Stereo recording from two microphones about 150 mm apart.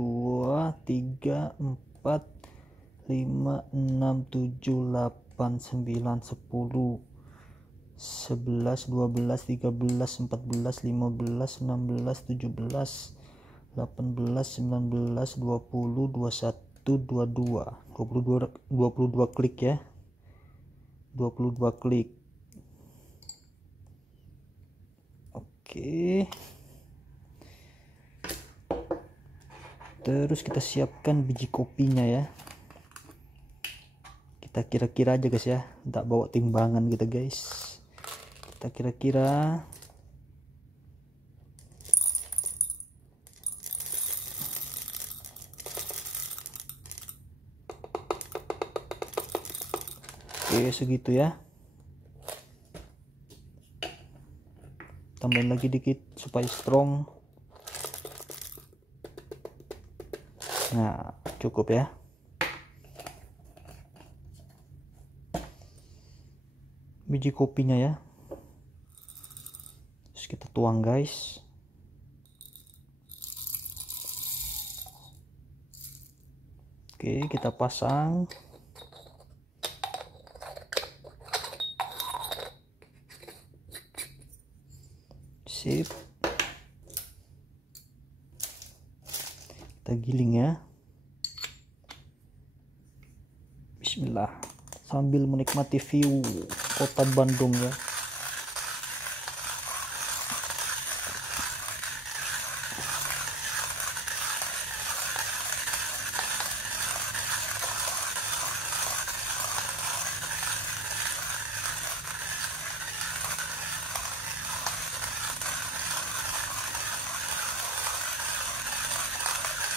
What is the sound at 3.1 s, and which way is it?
Speech, 5° left (ahead or behind).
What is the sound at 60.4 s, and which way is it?
Speech, 5° left (ahead or behind).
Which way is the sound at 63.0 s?
5° left (ahead or behind).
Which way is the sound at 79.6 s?
5° right (ahead or behind).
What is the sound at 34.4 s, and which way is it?
Speech, 10° left (ahead or behind).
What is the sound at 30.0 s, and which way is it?
Speech, 5° left (ahead or behind).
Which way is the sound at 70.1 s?
10° left (ahead or behind).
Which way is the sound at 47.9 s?
Centre (ahead or behind).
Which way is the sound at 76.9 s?
10° left (ahead or behind).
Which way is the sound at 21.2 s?
10° left (ahead or behind).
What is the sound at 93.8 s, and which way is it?
Computer keyboard, 10° left (ahead or behind).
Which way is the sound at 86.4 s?
25° right (ahead or behind).